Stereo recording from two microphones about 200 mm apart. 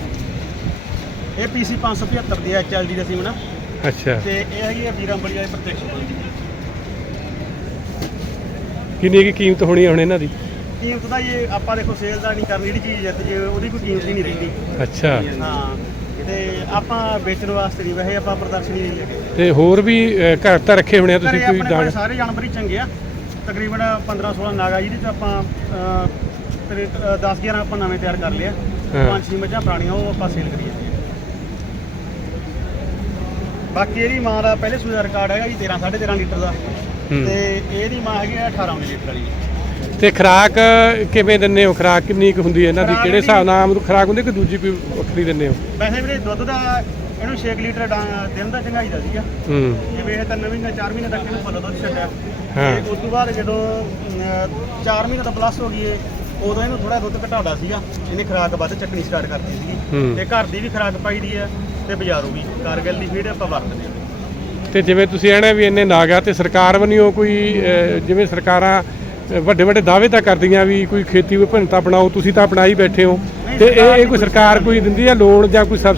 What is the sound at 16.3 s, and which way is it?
Speech, 10° left (ahead or behind).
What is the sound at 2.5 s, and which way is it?
Speech, 10° left (ahead or behind).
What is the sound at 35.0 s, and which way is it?
Speech, 10° left (ahead or behind).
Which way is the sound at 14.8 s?
Centre (ahead or behind).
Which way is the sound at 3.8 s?
5° right (ahead or behind).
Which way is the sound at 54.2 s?
20° left (ahead or behind).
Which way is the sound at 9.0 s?
5° right (ahead or behind).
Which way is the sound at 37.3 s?
15° left (ahead or behind).